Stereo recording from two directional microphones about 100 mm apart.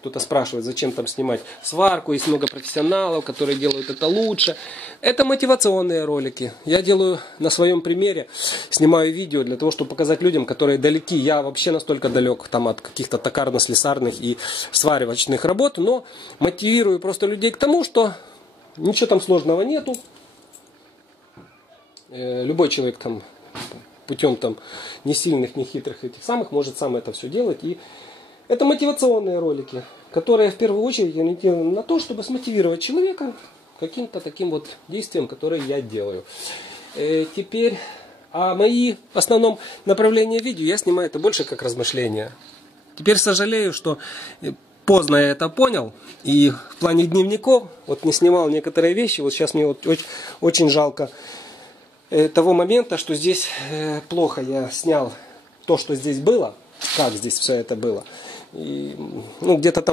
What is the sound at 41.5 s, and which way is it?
Speech, 30° left (ahead or behind).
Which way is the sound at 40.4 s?
45° left (ahead or behind).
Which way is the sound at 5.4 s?
30° left (ahead or behind).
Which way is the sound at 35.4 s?
45° left (ahead or behind).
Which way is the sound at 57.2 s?
60° left (ahead or behind).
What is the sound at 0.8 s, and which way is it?
Speech, 25° left (ahead or behind).